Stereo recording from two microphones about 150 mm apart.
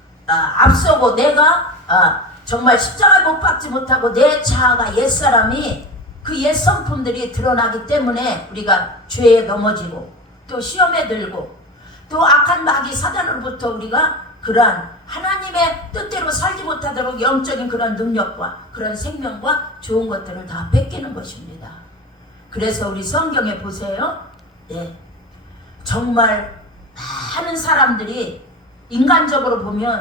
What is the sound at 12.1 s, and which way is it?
A woman's voice, 30° left (ahead or behind).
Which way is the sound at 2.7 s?
30° left (ahead or behind).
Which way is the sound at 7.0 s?
30° left (ahead or behind).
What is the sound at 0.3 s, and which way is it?
A woman's voice, 30° left (ahead or behind).